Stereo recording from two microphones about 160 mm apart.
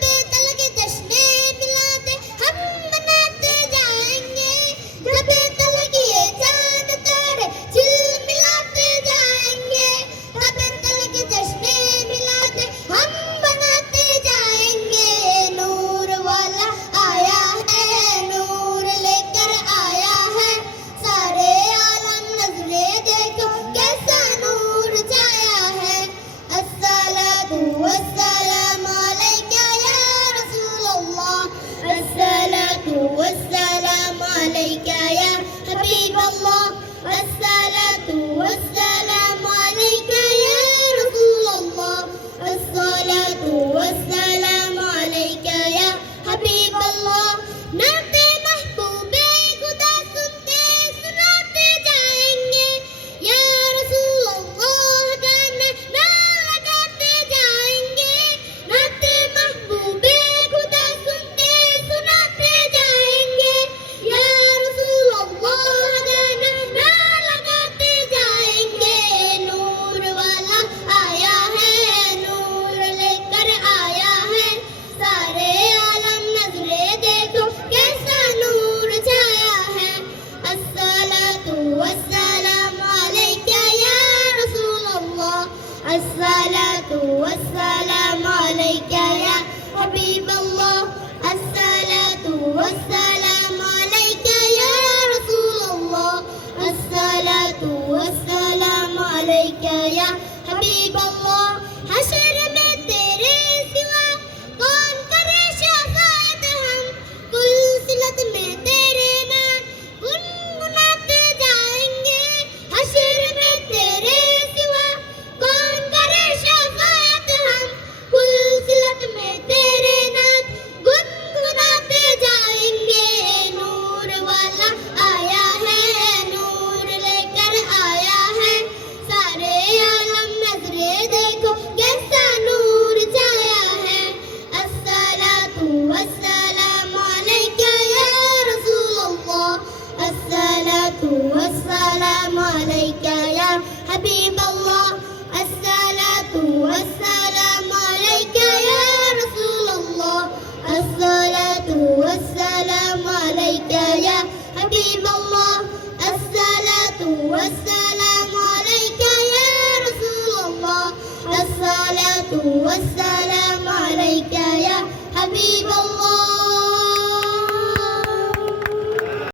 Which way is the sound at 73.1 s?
30° right (ahead or behind).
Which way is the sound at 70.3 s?
30° right (ahead or behind).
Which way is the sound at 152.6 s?
25° right (ahead or behind).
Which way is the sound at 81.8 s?
30° right (ahead or behind).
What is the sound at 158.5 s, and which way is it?
Child singing, 30° right (ahead or behind).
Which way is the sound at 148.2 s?
25° right (ahead or behind).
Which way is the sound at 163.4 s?
25° right (ahead or behind).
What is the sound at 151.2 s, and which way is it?
Child singing, 25° right (ahead or behind).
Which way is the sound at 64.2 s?
30° right (ahead or behind).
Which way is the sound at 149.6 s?
25° right (ahead or behind).